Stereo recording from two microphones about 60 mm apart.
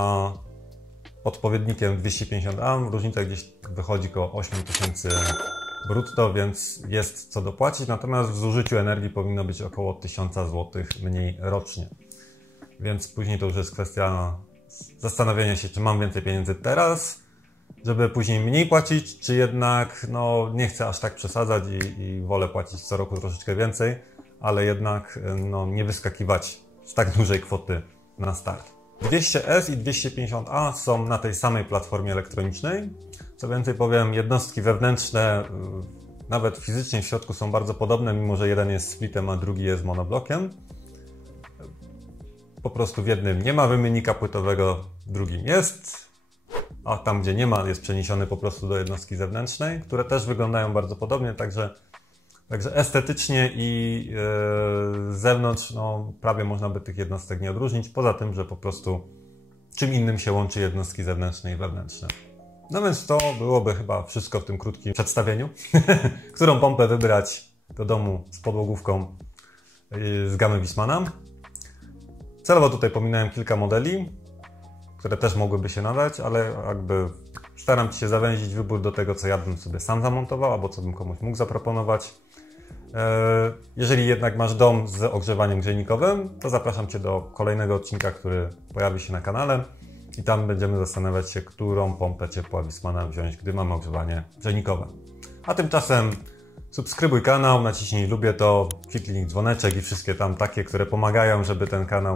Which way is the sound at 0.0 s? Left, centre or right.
Left.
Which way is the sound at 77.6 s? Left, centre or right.
Left.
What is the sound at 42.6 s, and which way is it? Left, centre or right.
Speech, left.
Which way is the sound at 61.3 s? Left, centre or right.
Left.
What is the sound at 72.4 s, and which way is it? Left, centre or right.
Speech, left.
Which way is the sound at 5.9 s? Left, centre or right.
Left.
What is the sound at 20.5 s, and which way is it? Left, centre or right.
Speech, left.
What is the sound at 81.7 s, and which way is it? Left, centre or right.
Speech, left.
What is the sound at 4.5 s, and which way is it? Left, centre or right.
Speech, centre.